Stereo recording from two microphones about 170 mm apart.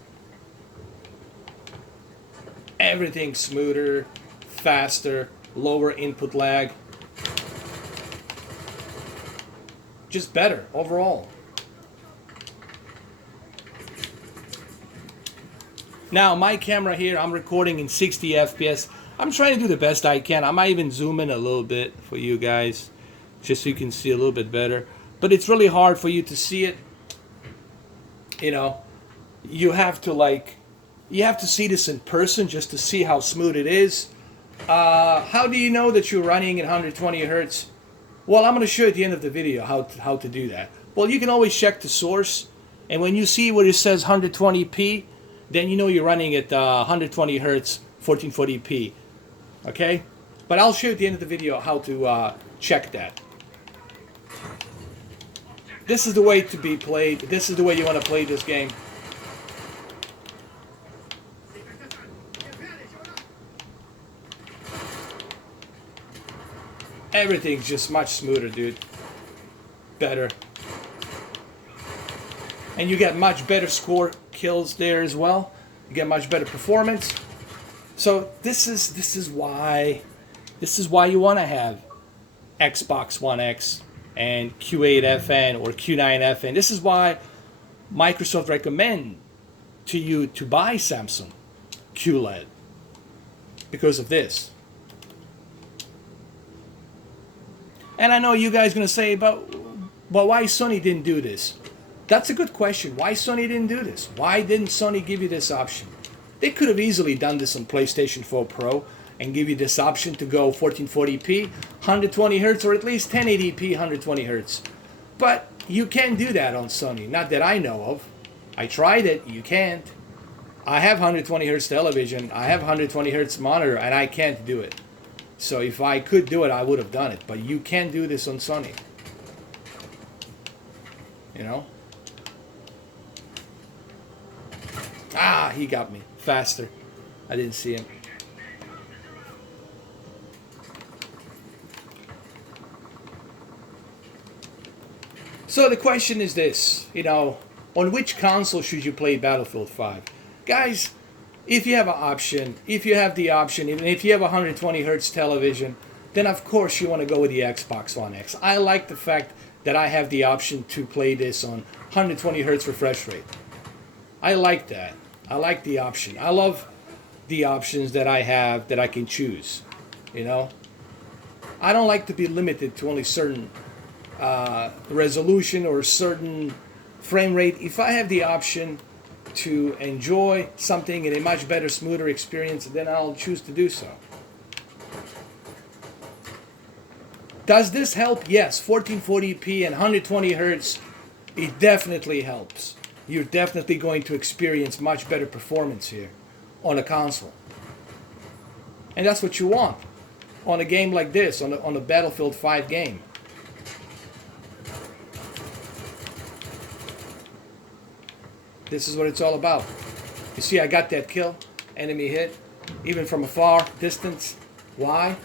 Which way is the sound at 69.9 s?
50° left (ahead or behind).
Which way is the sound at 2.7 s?
45° left (ahead or behind).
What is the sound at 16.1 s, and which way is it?
Speech, 40° left (ahead or behind).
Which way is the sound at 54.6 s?
45° left (ahead or behind).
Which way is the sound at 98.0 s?
40° left (ahead or behind).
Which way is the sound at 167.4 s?
45° left (ahead or behind).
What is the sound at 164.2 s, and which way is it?
Speech, 50° left (ahead or behind).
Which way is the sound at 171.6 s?
50° left (ahead or behind).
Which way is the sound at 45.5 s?
45° left (ahead or behind).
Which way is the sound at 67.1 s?
50° left (ahead or behind).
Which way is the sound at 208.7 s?
50° left (ahead or behind).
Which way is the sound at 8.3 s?
45° left (ahead or behind).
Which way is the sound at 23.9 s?
40° left (ahead or behind).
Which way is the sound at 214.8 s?
65° left (ahead or behind).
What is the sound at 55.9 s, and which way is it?
Speech, 40° left (ahead or behind).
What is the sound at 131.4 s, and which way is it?
Speech, 50° left (ahead or behind).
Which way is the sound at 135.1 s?
50° left (ahead or behind).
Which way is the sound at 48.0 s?
45° left (ahead or behind).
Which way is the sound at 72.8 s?
45° left (ahead or behind).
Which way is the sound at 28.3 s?
50° left (ahead or behind).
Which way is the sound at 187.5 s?
55° left (ahead or behind).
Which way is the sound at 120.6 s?
50° left (ahead or behind).